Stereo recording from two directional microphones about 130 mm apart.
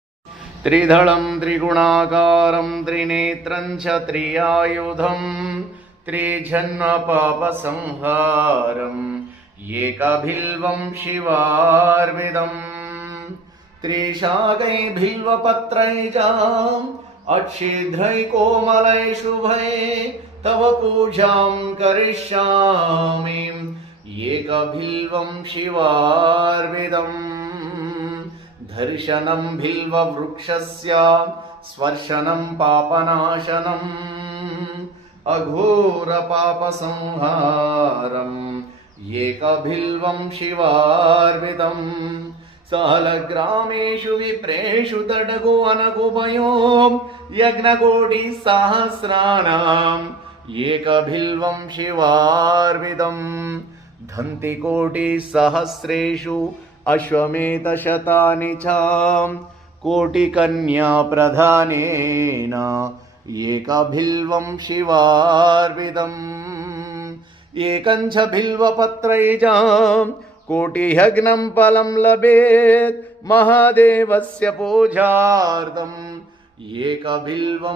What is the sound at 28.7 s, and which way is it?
Mantra, 40° right (ahead or behind).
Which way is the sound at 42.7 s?
45° right (ahead or behind).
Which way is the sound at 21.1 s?
50° right (ahead or behind).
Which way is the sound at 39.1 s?
50° right (ahead or behind).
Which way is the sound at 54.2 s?
20° right (ahead or behind).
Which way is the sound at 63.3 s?
30° right (ahead or behind).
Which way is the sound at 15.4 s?
55° right (ahead or behind).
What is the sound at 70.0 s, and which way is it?
Mantra, 10° left (ahead or behind).